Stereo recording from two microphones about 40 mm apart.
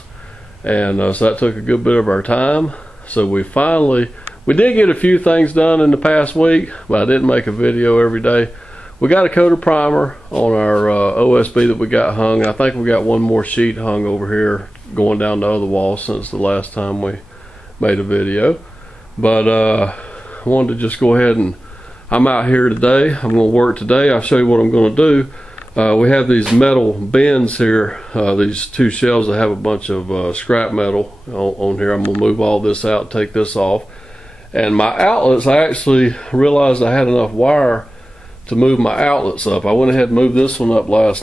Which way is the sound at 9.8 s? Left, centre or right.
Left.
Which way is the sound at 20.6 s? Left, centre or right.
Left.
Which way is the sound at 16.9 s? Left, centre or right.
Left.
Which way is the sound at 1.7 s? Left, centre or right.
Left.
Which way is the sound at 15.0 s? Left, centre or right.
Left.